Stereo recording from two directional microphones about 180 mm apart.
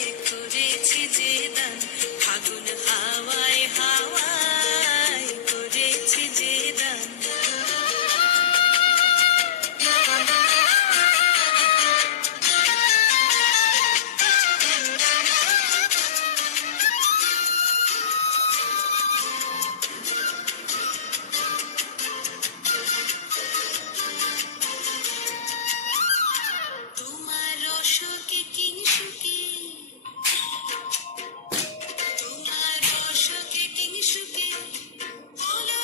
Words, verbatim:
করেছি যে দান ফাগুন হাওয়ায় হাওয়ায় করেছি যে দান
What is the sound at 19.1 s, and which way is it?
Music, 40° left (ahead or behind).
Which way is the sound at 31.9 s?
40° left (ahead or behind).